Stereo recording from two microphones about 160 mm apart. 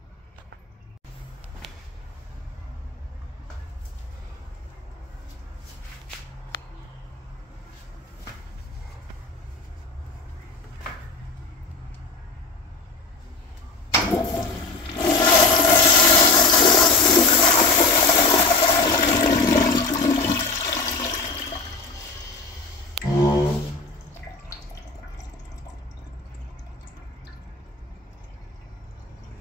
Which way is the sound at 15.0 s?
25° left (ahead or behind).